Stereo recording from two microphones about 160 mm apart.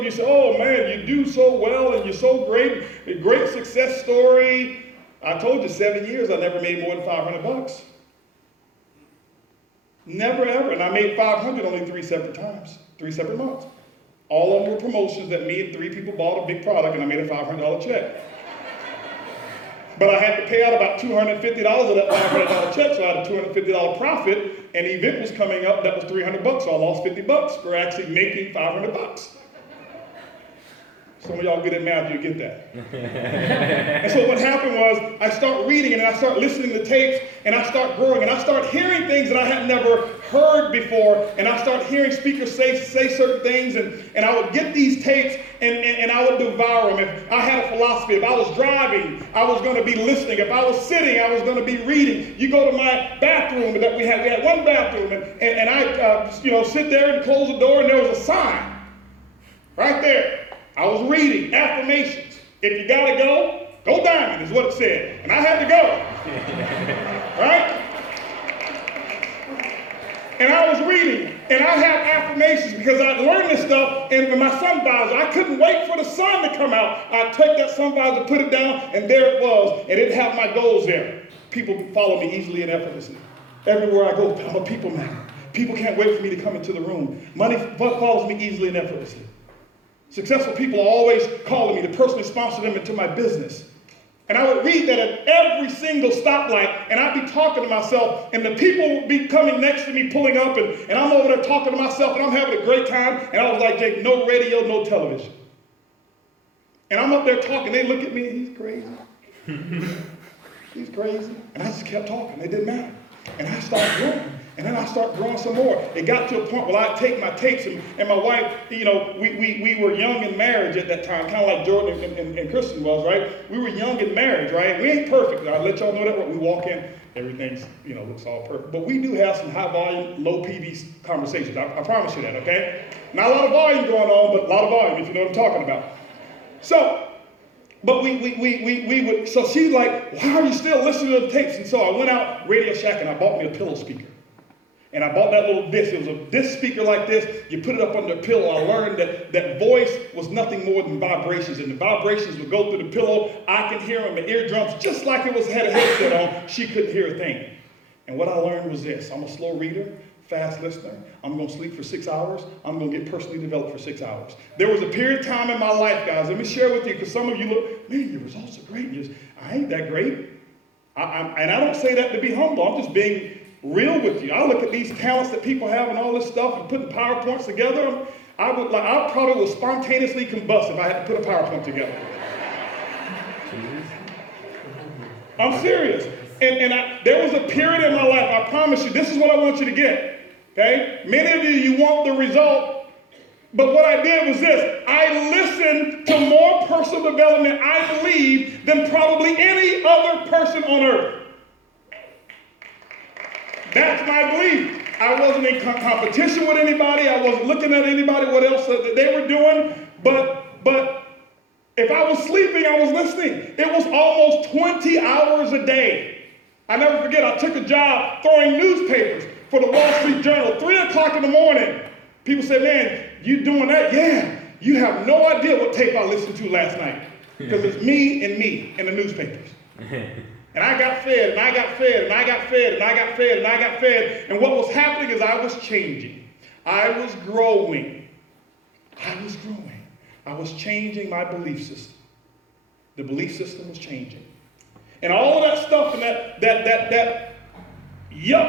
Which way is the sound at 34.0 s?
40° right (ahead or behind).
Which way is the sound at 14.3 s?
45° right (ahead or behind).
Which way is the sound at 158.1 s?
45° right (ahead or behind).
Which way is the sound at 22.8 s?
40° right (ahead or behind).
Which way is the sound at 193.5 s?
45° right (ahead or behind).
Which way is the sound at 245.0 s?
40° right (ahead or behind).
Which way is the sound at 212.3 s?
45° right (ahead or behind).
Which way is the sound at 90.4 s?
45° right (ahead or behind).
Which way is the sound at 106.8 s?
45° right (ahead or behind).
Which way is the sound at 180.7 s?
45° right (ahead or behind).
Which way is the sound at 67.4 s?
45° right (ahead or behind).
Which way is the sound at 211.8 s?
45° right (ahead or behind).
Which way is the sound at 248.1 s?
45° right (ahead or behind).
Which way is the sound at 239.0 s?
40° right (ahead or behind).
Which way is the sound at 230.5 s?
45° right (ahead or behind).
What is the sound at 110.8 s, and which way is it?
A man's voice, 45° right (ahead or behind).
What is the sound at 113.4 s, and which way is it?
A man's voice, 45° right (ahead or behind).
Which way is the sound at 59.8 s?
40° right (ahead or behind).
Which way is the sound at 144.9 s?
40° right (ahead or behind).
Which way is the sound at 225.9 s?
45° right (ahead or behind).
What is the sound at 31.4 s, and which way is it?
A man's voice, 45° right (ahead or behind).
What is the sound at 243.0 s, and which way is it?
A man's voice, 40° right (ahead or behind).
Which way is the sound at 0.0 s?
45° right (ahead or behind).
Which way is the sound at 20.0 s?
45° right (ahead or behind).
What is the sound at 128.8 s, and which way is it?
A man's voice, 40° right (ahead or behind).